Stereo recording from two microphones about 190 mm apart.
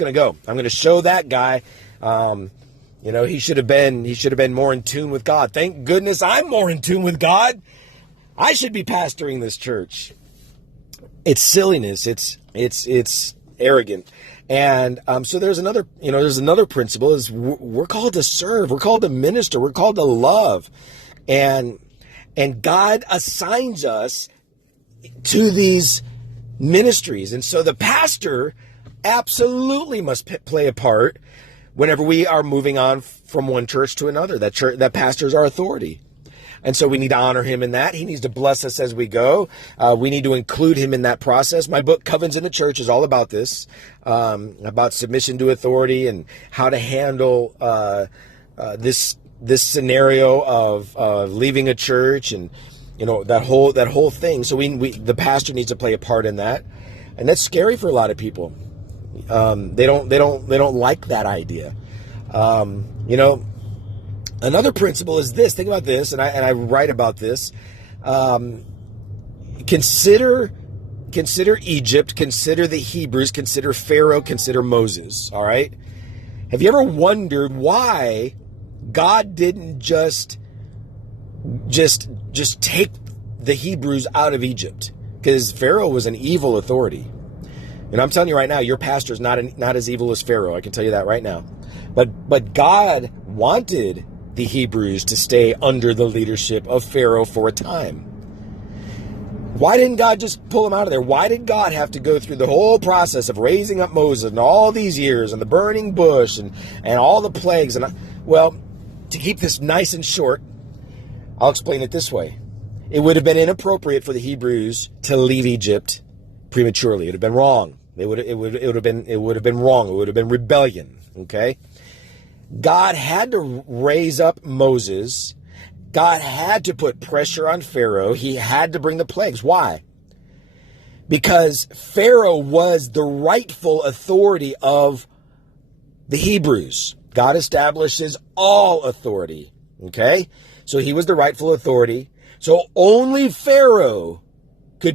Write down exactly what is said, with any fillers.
going to go. I'm going to show that guy, um, you know, he should have been, he should have been more in tune with God. Thank goodness I'm more in tune with God. I should be pastoring this church. It's silliness. It's, it's, it's arrogant. And um, so there's another, you know, there's another principle is we're called to serve. We're called to minister. We're called to love. And, and God assigns us to these ministries. And so the pastor absolutely must p- play a part whenever we are moving on from one church to another. That church, that pastor is our authority. And so we need to honor him in that. He needs to bless us as we go. Uh, we need to include him in that process. My book, Covens in the Church, is all about this, um, about submission to authority and how to handle uh, uh, this this scenario of uh, leaving a church and, you know, that whole that whole thing. So we, we the pastor needs to play a part in that, and that's scary for a lot of people. Um, they don't they don't they don't like that idea. Um, you know. Another principle is this. Think about this, and I and I write about this. Um, consider, consider Egypt. Consider the Hebrews. Consider Pharaoh. Consider Moses. All right. Have you ever wondered why God didn't just, just, just take the Hebrews out of Egypt? Because Pharaoh was an evil authority, and I'm telling you right now, your pastor is not an, not as evil as Pharaoh. I can tell you that right now. But but God wanted the Hebrews to stay under the leadership of Pharaoh for a time. Why didn't God just pull them out of there? Why did God have to go through the whole process of raising up Moses and all these years and the burning bush and, and all the plagues? And well, to keep this nice and short, I'll explain it this way. It would have been inappropriate for the Hebrews to leave Egypt prematurely. It would have been wrong. They would it would it would have been it would have been wrong. It would have been rebellion. Okay? God had to raise up Moses. God had to put pressure on Pharaoh. He had to bring the plagues. Why? Because Pharaoh was the rightful authority of the Hebrews. God establishes all authority. Okay? So he was the rightful authority. So only Pharaoh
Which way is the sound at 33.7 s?
55° right (ahead or behind).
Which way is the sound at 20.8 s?
35° right (ahead or behind).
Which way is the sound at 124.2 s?
30° right (ahead or behind).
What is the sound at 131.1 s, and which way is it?
Speech, 30° right (ahead or behind).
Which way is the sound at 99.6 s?
30° right (ahead or behind).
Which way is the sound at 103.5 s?
40° right (ahead or behind).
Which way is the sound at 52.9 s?
30° right (ahead or behind).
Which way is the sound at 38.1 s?
20° right (ahead or behind).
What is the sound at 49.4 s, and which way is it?
Speech, 40° right (ahead or behind).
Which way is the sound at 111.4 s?
25° right (ahead or behind).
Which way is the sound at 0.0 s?
40° right (ahead or behind).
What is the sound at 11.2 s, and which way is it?
Speech, 40° right (ahead or behind).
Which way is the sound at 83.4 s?
40° right (ahead or behind).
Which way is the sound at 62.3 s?
40° right (ahead or behind).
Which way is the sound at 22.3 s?
45° right (ahead or behind).